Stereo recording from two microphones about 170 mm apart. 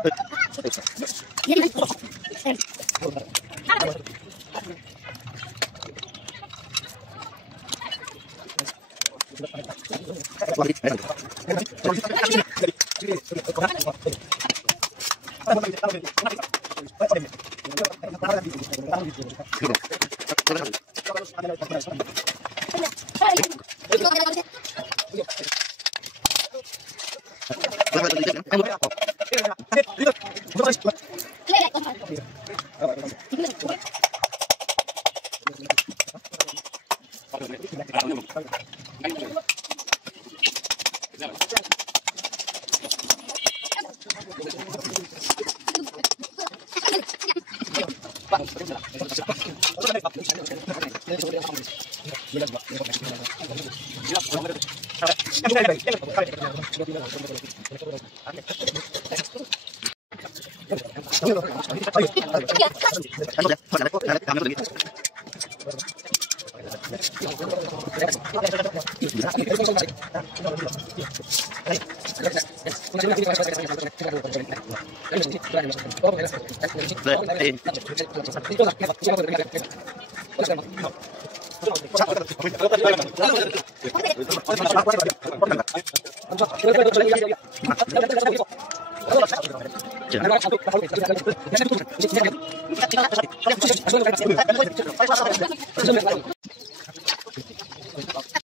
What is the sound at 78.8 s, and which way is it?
Speech, 90° right.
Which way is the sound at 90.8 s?
85° right.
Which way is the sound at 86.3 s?
90° right.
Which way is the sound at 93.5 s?
90° right.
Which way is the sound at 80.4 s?
90° right.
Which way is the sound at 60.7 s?
90° right.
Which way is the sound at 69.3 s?
90° right.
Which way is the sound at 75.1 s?
90° right.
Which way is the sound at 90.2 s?
75° right (ahead or behind).